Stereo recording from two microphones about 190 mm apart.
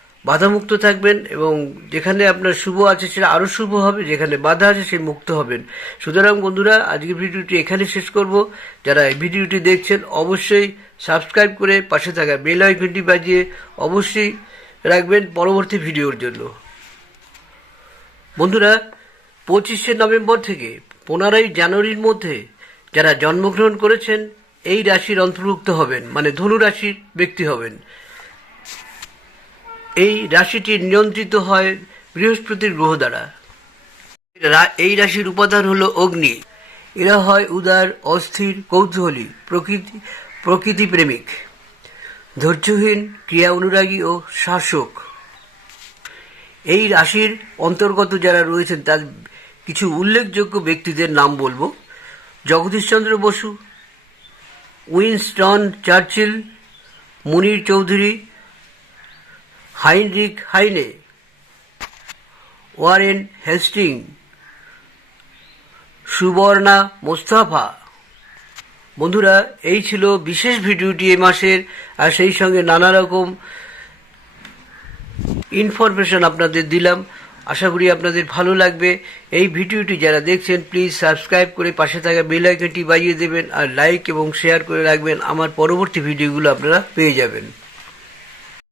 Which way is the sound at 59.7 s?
15° right (ahead or behind).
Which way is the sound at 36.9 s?
20° right (ahead or behind).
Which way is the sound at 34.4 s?
5° right (ahead or behind).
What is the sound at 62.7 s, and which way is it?
A man's voice, 15° right (ahead or behind).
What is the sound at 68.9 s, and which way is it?
Speech, 10° right (ahead or behind).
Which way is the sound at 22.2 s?
10° right (ahead or behind).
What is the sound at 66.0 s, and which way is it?
Speech, 10° right (ahead or behind).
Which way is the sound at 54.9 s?
10° right (ahead or behind).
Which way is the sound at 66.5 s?
10° right (ahead or behind).